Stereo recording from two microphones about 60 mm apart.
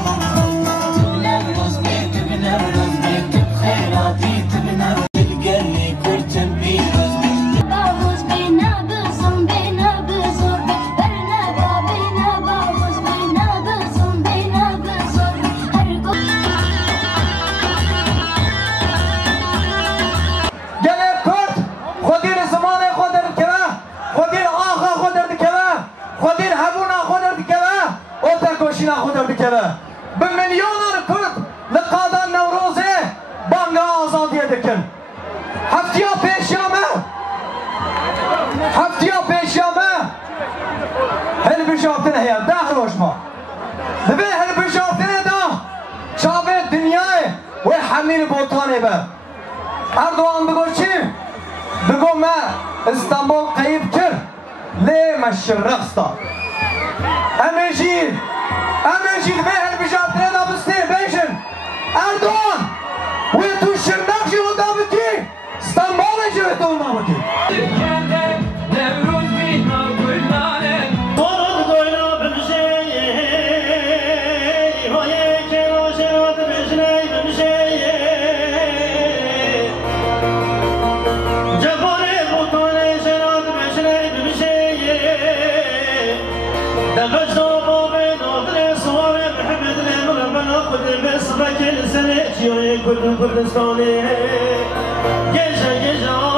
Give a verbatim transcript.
بمليون كرد لقادة نوروزي بانگا آزادیه دکن هفتیا پیشیامه هفتیا پیشیامه هل بشافتنه هیا ده روش ما دبی هل بشافتنه دا چاوه دنیای و حمیل بوتانه به اردوان بگو چی؟ بگو ما استانبول قیب کر لی مشرقستا امیجی امیجی دبی هل بشافتنه دا بستیر بیشن اردوان و تو شرنق جیو دا بکی استانبول جیو تو دا بکی Kurdistan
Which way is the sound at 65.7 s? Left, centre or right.
Centre.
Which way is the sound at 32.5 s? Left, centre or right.
Centre.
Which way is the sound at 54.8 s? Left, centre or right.
Centre.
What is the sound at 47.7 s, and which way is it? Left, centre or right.
A man's voice, centre.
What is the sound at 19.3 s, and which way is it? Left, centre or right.
Music, right.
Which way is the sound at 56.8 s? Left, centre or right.
Left.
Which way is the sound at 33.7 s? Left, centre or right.
Centre.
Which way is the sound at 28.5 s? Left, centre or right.
Centre.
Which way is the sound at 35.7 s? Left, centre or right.
Centre.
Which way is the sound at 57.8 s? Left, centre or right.
Centre.